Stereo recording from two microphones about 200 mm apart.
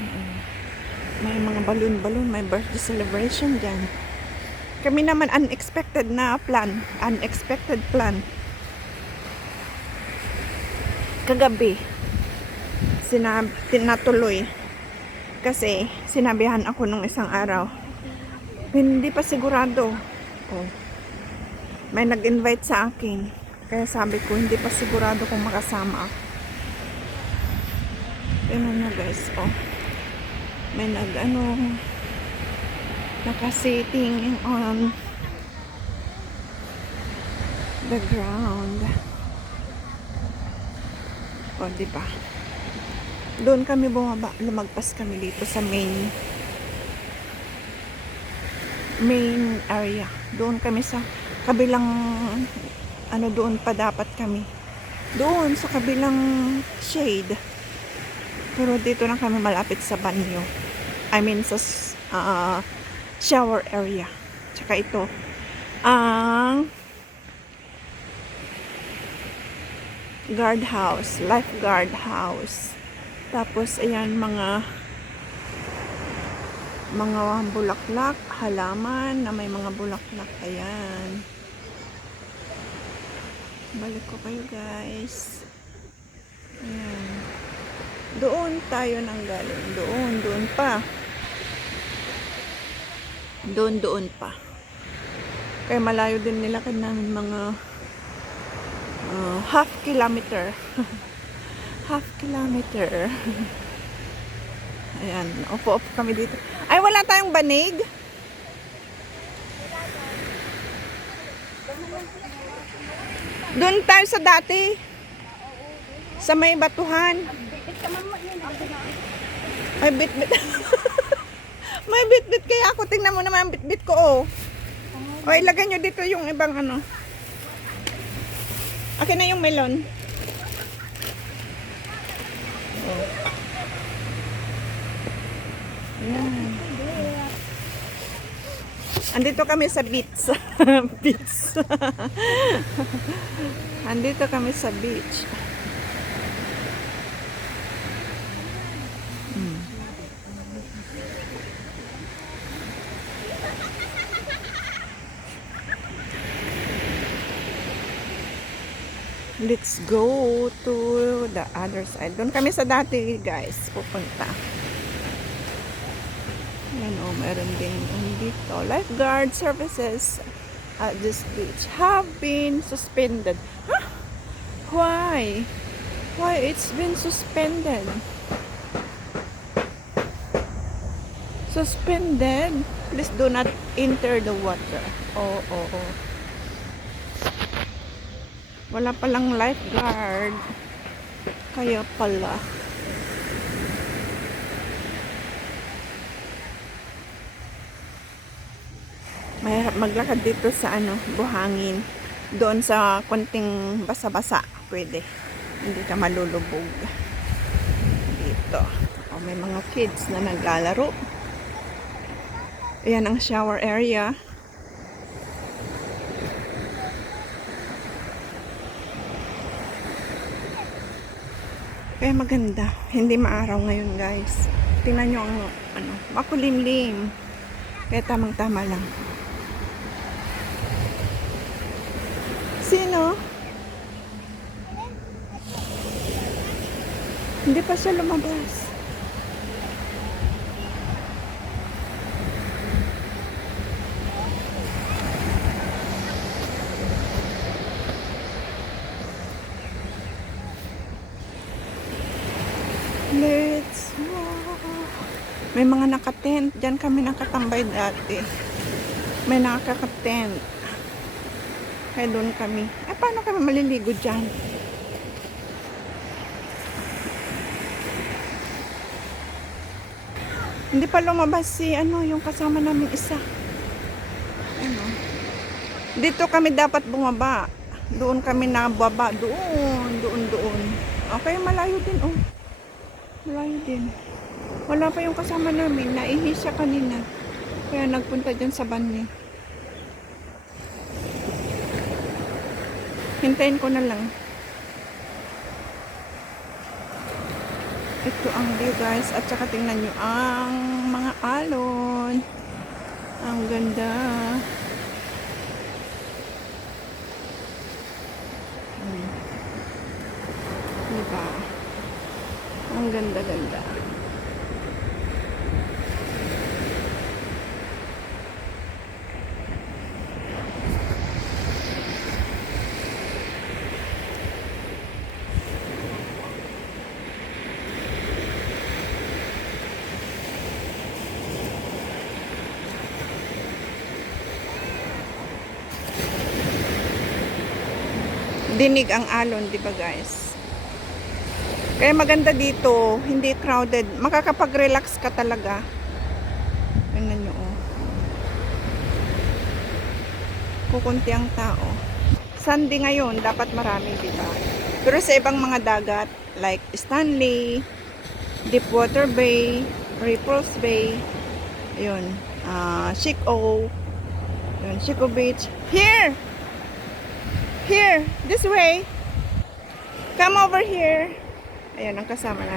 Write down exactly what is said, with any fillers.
May mga balloon-balloon, may birthday celebration dyan. Kami naman unexpected na plan. Unexpected plan. Kagabi, sinab tinatuloy. Kasi, sinabihan ako nung isang araw. Hindi pa sigurado. Oh. May nag-invite sa akin. Kaya sabi ko, hindi pa sigurado kung makasama ako. Tingnan nyo guys, oh. May nag ano naka-sitting on the ground. O, diba? Doon kami bumaba, lumagpas kami dito sa main main area. Doon kami sa kabilang ano, doon pa dapat kami. Doon sa kabilang shade. Pero dito na kami malapit sa banyo. I mean sa uh, shower area. Tsaka ito ang guard house, lifeguard house. Tapos ayan mga mga bulaklak, halaman na may mga bulaklak. Ayan. Balik ko kayo guys. Ayan. Doon tayo nang galing. Doon, doon pa. Doon, doon pa. Kaya malayo din nilakad namin mga uh, half kilometer. half kilometer. Ayan, opo-opo kami dito. Ay, wala tayong banig? Doon tayo sa dati. Sa may batuhan. May bit-bit. May bit-bit kaya ako. Tingnan mo naman ang bit-bit ko, oh. O, ilagay nyo dito yung ibang ano. Akin na yung melon. Oh. Ayan. Andito kami sa beach. Beach. Andito kami sa beach. Let's go to the other side. Doon kami sa dati, guys, pupunta. Yan o, meron din dito. Lifeguard services at this beach have been suspended. Huh? Why? Why it's been suspended? Suspended? Please do not enter the water. Oh, oh, oh. Wala palang lifeguard. Kaya pala. Mahirap maglakad dito sa ano, buhangin. Doon sa konting basa-basa, pwede. Hindi ka malulubog. Dito. O, may mga kids na naglalaro. Ayan ang shower area. Kaya maganda. Hindi maaraw ngayon, guys. Tingnan nyo ang ano, makulimlim. Kaya tamang-tama lang. Sino? Hindi pa siya lumabas. Let's walk. May mga nakatent. Diyan kami nakatambay dati. May nakakatent. Kaya doon kami. Eh, paano kami maliligo dyan? Hindi pa lumabas si, ano, yung kasama namin isa. Ano? Dito kami dapat bumaba. Doon kami nababa. Doon, doon, doon. Okay, malayo din, oh. Malayo din. Wala pa yung kasama namin. Naihi siya kanina. Kaya nagpunta dyan sa banyo. Hintayin ko na lang. Ito ang view, guys. At saka tingnan nyo ang mga alon. Ang ganda. Hmm. Diba? Ang ganda-ganda. Dinig ang alon, di ba, guys? Kaya maganda dito, hindi crowded. Makakapag-relax ka talaga. Tingnan nyo, oh. Kukunti ang tao. Sunday ngayon, dapat marami, di ba? Pero sa ibang mga dagat, like Stanley, Deepwater Bay, Repulse Bay, ayun, uh, Chico, ayun, Chico Beach. Here! Here, this way. Come over here. Ayan ang kasama namin.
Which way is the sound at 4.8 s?
5° left (ahead or behind).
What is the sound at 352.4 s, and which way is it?
Speech, 10° left (ahead or behind).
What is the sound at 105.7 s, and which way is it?
A woman's voice, 10° right (ahead or behind).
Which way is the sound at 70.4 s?
Centre (ahead or behind).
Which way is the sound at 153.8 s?
55° right (ahead or behind).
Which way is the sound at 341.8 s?
5° left (ahead or behind).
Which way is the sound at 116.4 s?
20° left (ahead or behind).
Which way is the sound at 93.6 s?
5° left (ahead or behind).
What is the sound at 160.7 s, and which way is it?
Speech, 10° left (ahead or behind).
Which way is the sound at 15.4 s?
5° right (ahead or behind).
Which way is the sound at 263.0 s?
5° right (ahead or behind).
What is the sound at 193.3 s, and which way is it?
Waves, 55° right (ahead or behind).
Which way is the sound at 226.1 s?
5° left (ahead or behind).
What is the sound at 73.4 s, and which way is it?
Speech, centre (ahead or behind).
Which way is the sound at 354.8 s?
Centre (ahead or behind).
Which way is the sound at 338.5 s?
Centre (ahead or behind).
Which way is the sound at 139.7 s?
10° left (ahead or behind).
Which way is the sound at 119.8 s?
25° left (ahead or behind).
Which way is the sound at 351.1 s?
Centre (ahead or behind).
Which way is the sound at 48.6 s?
55° right (ahead or behind).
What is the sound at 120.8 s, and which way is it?
Fowl, 20° left (ahead or behind).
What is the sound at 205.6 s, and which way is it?
Speech, 55° right (ahead or behind).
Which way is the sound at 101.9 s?
Centre (ahead or behind).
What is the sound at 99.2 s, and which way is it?
A woman's voice, centre (ahead or behind).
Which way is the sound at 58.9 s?
5° right (ahead or behind).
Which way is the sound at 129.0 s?
30° left (ahead or behind).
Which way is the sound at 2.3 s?
Centre (ahead or behind).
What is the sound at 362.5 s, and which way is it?
Speech, 5° right (ahead or behind).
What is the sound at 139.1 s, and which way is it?
Speech, 10° left (ahead or behind).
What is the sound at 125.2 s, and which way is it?
Speech, 15° left (ahead or behind).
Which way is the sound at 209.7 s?
Centre (ahead or behind).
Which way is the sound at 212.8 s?
5° left (ahead or behind).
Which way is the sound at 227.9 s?
Centre (ahead or behind).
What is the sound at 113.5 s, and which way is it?
Speech, 10° left (ahead or behind).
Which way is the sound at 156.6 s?
50° right (ahead or behind).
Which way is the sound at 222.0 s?
15° left (ahead or behind).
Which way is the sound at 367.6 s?
5° right (ahead or behind).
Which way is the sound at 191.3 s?
45° left (ahead or behind).